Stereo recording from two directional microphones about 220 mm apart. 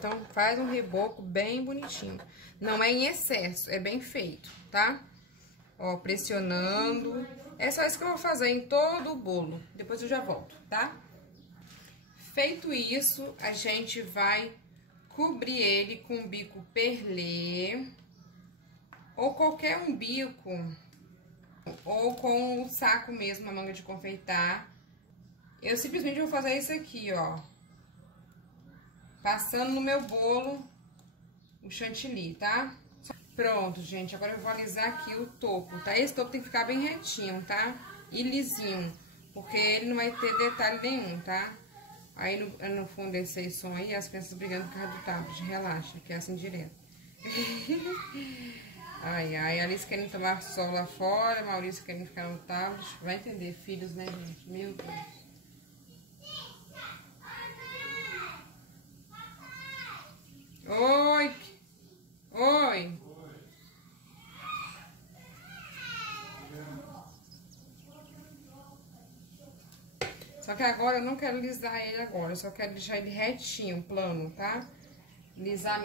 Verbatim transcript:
Então, faz um reboco bem bonitinho. Não é em excesso, é bem feito, tá? Ó, pressionando. É só isso que eu vou fazer em todo o bolo. Depois eu já volto, tá? Feito isso, a gente vai cobrir ele com bico perlê. Ou qualquer um bico. Ou com o saco mesmo, a manga de confeitar. Eu simplesmente vou fazer isso aqui, ó. Passando no meu bolo o chantilly, tá? Pronto, gente. Agora eu vou alisar aqui o topo, tá? Esse topo tem que ficar bem retinho, tá? E lisinho, porque ele não vai ter detalhe nenhum, tá? Aí no, no fundo desse som aí, as crianças brigando por causa do tablet. Relaxa, que é assim direto. Ai, ai, a Alice querendo tomar sol lá fora, Maurício querendo ficar no tablet. Vai entender, filhos, né, gente? Meu Deus. Oi! Oi! Só que agora eu não quero lisar ele agora, eu só quero deixar ele retinho, plano, tá? Lisar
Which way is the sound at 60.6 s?
45° left (ahead or behind).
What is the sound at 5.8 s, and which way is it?
A woman's voice, 45° left (ahead or behind).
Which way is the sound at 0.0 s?
40° left (ahead or behind).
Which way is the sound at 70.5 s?
45° left (ahead or behind).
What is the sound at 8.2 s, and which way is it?
A woman's voice, 45° left (ahead or behind).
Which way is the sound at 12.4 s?
45° left (ahead or behind).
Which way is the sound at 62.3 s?
45° left (ahead or behind).